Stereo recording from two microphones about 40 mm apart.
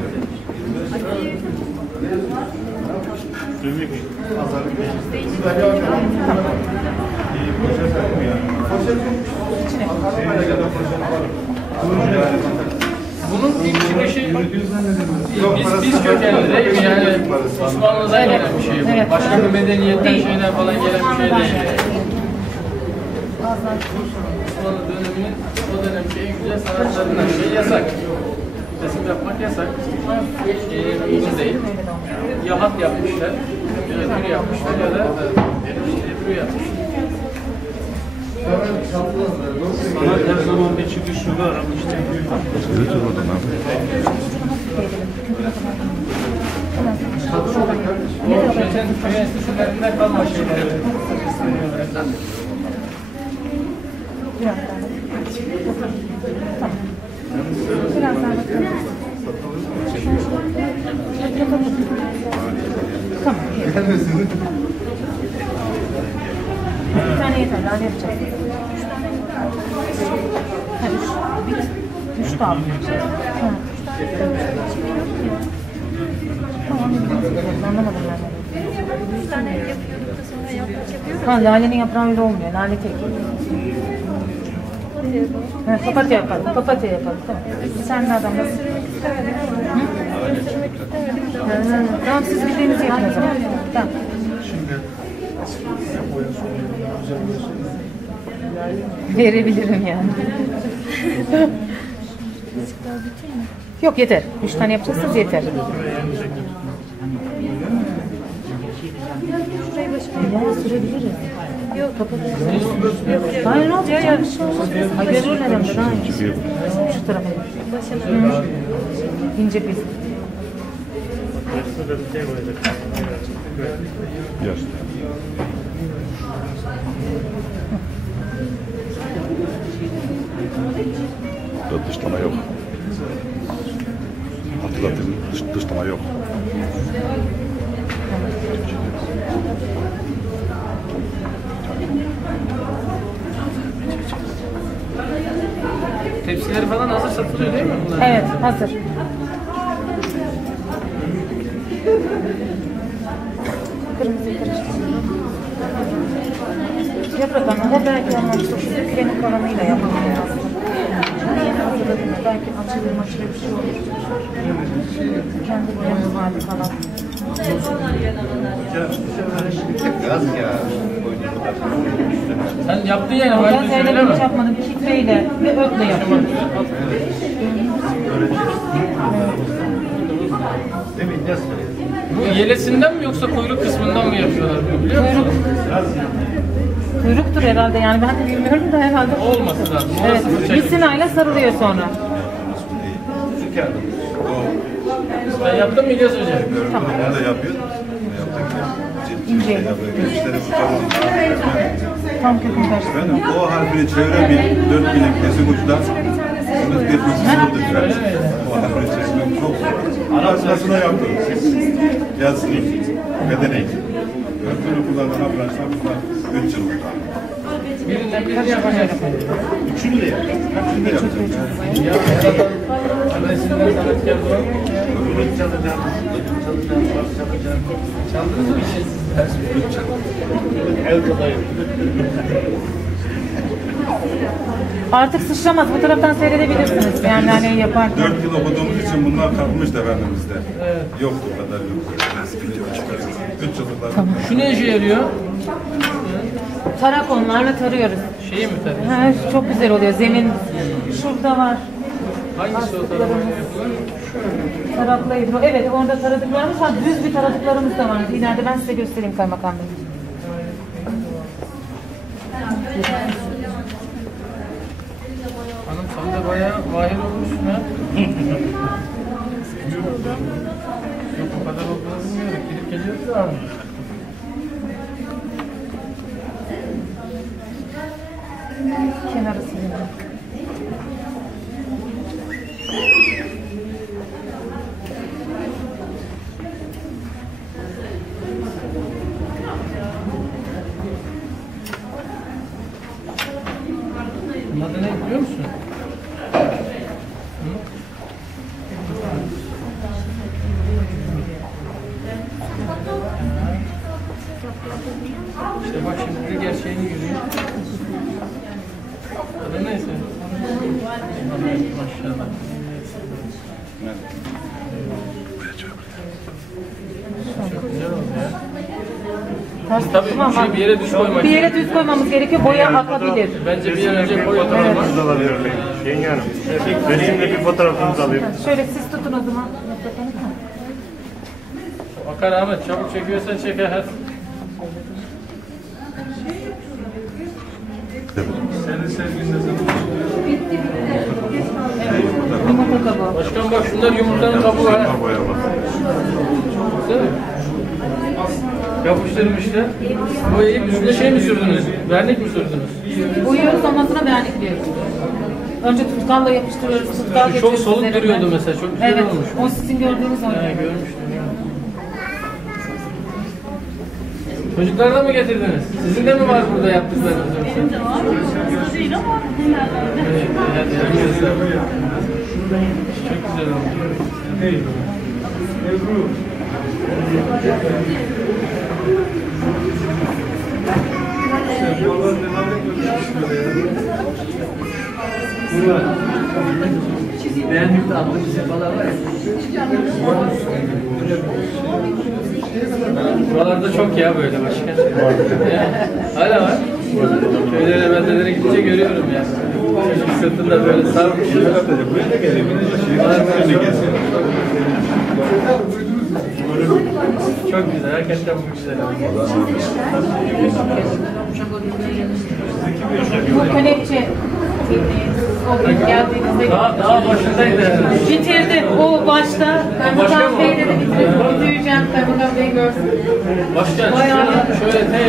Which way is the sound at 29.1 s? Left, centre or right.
Centre.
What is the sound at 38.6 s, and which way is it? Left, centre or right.
Speech, centre.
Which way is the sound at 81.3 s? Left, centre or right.
Centre.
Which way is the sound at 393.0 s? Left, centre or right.
Centre.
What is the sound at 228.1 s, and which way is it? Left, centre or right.
Speech, centre.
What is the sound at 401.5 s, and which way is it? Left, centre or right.
Chatter, centre.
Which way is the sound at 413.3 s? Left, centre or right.
Centre.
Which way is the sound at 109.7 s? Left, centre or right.
Centre.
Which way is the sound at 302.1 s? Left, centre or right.
Centre.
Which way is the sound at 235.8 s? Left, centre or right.
Centre.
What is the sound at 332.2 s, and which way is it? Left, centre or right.
Speech, centre.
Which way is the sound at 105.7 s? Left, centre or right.
Centre.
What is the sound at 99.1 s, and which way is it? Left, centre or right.
A woman's voice, right.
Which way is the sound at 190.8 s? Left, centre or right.
Centre.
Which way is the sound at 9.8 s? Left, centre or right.
Centre.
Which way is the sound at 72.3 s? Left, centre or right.
Centre.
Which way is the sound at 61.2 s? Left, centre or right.
Centre.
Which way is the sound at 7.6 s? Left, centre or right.
Centre.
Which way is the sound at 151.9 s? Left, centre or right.
Centre.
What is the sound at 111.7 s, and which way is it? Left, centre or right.
Speech, centre.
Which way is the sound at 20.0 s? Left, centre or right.
Centre.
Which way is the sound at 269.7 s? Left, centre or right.
Centre.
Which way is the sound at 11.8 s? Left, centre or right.
Centre.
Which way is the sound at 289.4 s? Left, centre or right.
Centre.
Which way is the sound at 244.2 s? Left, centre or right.
Centre.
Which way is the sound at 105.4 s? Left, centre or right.
Centre.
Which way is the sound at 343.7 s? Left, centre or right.
Centre.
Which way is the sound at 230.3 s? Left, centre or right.
Centre.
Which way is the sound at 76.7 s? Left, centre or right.
Centre.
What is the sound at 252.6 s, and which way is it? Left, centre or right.
A woman's voice, centre.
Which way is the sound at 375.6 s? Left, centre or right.
Centre.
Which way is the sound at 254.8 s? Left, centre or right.
Centre.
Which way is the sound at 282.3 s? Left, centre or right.
Centre.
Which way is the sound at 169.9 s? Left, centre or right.
Centre.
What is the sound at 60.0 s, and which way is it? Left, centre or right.
Speech, centre.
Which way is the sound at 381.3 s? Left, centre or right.
Centre.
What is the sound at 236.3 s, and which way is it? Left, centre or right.
A woman's voice, centre.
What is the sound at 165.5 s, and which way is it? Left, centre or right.
A woman's voice, centre.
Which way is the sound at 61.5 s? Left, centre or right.
Centre.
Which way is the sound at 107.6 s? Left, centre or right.
Centre.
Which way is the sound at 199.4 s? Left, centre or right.
Centre.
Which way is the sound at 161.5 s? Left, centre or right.
Centre.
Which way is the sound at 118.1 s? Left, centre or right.
Centre.